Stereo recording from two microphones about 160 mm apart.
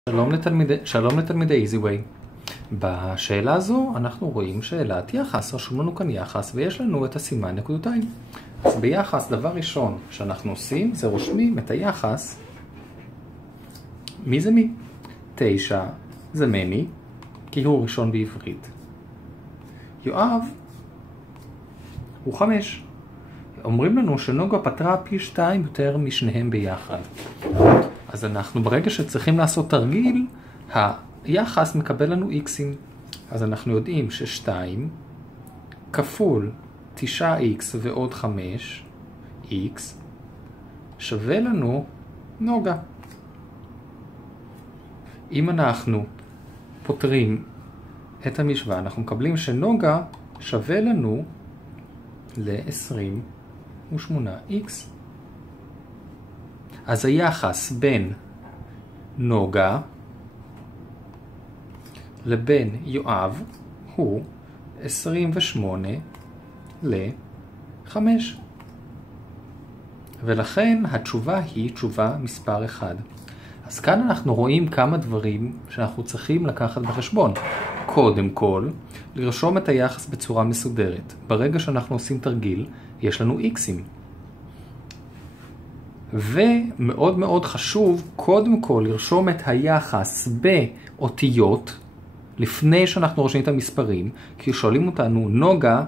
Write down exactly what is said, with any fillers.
שלום לתלמידי, שלום לתלמידי EasyWay. בשאלה הזו אנחנו רואים שאלת יחס, רשום לנו כאן יחס ויש לנו את הסימן נקודותיים. אז ביחס דבר ראשון שאנחנו עושים זה רושמים את היחס. מי זה מי? תשע זה מני, כי הוא ראשון בעברית. יואב הוא חמש. אומרים לנו שנוגה פתרה פי שתיים יותר משניהם ביחד. אז אנחנו ברגע שצריכים לעשות תרגיל, היחס מקבל לנו איקסים. אז אנחנו יודעים ש-שתיים כפול תשע איקס ועוד חמש איקס שווה לנו נוגה. אם אנחנו פותרים את המשוואה, אנחנו מקבלים שנוגה שווה לנו ל-עשרים ושמונה איקס. אז היחס בין נוגה לבין יואב הוא עשרים ושמונה ל-חמש. ולכן התשובה היא תשובה מספר אחד. אז כאן אנחנו רואים כמה דברים שאנחנו צריכים לקחת בחשבון. קודם כל, לרשום את היחס בצורה מסודרת. ברגע שאנחנו עושים תרגיל, יש לנו איקסים. ומאוד מאוד חשוב, קודם כל, לרשום את היחס באותיות, לפני שאנחנו רושמים את המספרים, כי שואלים אותנו, נוגה,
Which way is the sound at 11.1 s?
35° left (ahead or behind).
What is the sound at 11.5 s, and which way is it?
Speech, 10° left (ahead or behind).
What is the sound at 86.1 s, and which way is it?
Speech, centre (ahead or behind).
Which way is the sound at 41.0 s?
Centre (ahead or behind).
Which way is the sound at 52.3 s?
5° left (ahead or behind).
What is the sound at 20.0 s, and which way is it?
Speech, 15° left (ahead or behind).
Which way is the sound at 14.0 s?
5° left (ahead or behind).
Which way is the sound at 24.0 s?
15° left (ahead or behind).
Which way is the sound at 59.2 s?
Centre (ahead or behind).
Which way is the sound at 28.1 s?
5° right (ahead or behind).